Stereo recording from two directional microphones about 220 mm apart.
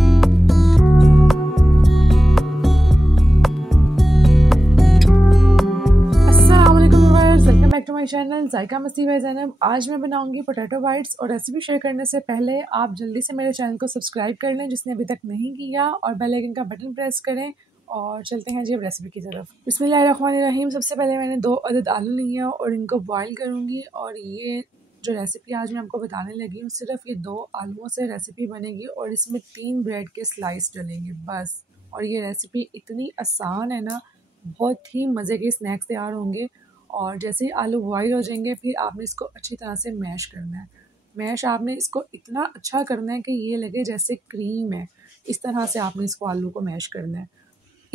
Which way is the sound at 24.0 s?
15° right (ahead or behind).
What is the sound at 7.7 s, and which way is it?
A woman's voice, 20° right (ahead or behind).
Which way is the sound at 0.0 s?
Centre (ahead or behind).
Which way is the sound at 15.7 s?
20° right (ahead or behind).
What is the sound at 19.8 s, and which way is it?
Speech, 20° right (ahead or behind).